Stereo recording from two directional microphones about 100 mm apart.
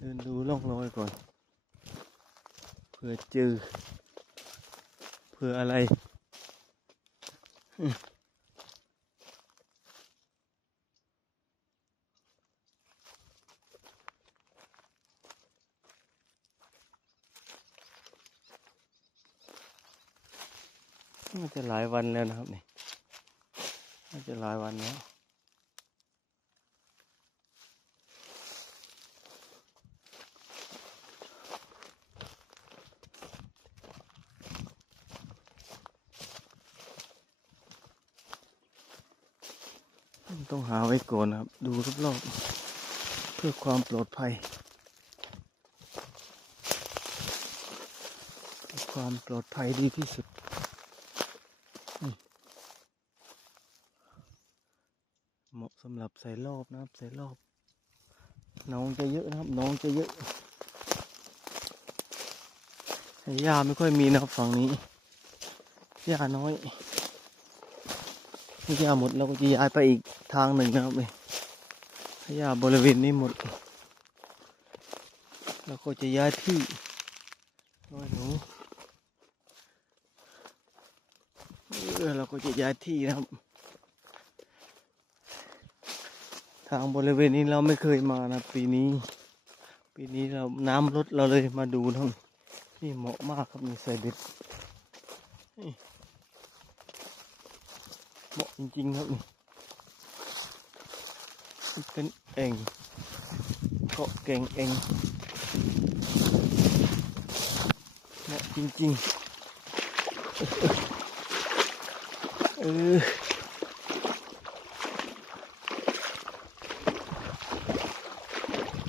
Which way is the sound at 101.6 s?
35° right (ahead or behind).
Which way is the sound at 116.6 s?
5° right (ahead or behind).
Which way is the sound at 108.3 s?
20° right (ahead or behind).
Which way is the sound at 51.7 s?
Centre (ahead or behind).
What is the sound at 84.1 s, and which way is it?
Walk, 30° right (ahead or behind).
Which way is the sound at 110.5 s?
20° right (ahead or behind).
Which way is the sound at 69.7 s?
20° right (ahead or behind).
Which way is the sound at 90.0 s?
15° right (ahead or behind).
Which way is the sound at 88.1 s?
35° right (ahead or behind).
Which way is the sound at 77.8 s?
5° left (ahead or behind).